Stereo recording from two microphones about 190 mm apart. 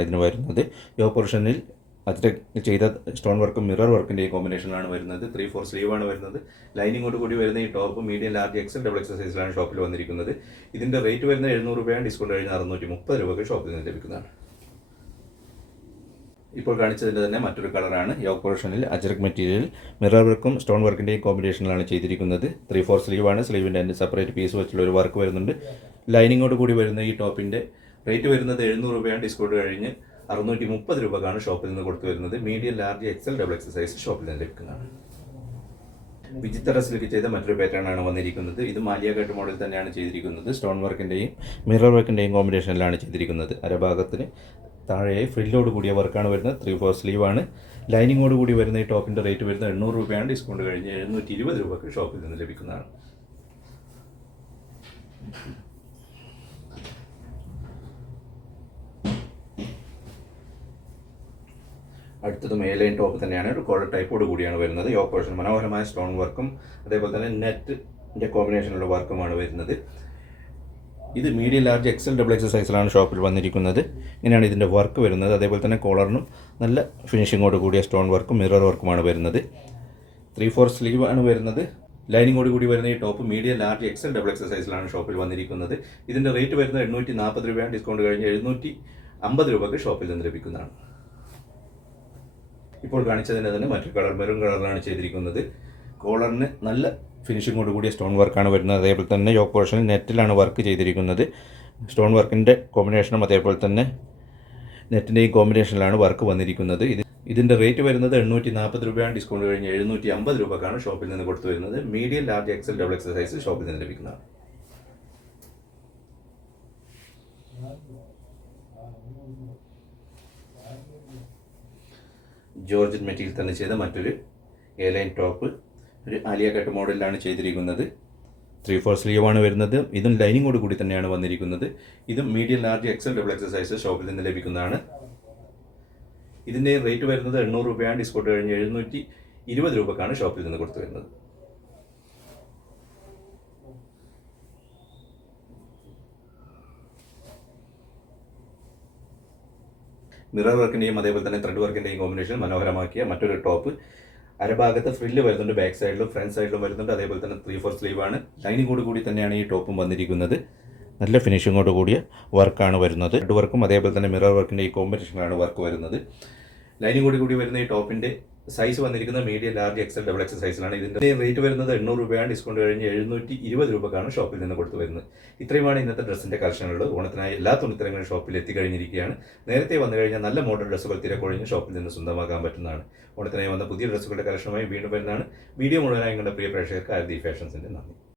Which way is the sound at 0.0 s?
30° left (ahead or behind).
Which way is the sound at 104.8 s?
35° left (ahead or behind).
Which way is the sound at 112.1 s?
20° left (ahead or behind).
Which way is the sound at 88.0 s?
15° left (ahead or behind).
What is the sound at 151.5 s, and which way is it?
A man's voice, 20° left (ahead or behind).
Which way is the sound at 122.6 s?
15° left (ahead or behind).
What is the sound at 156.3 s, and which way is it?
Speech, 20° left (ahead or behind).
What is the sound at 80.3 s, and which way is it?
Speech, 30° left (ahead or behind).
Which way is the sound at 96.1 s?
25° left (ahead or behind).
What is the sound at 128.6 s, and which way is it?
Speech, 35° left (ahead or behind).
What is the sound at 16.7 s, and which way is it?
Speech, 20° left (ahead or behind).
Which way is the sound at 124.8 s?
10° left (ahead or behind).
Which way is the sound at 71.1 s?
25° left (ahead or behind).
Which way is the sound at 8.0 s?
15° left (ahead or behind).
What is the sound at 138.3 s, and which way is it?
Speech, 15° left (ahead or behind).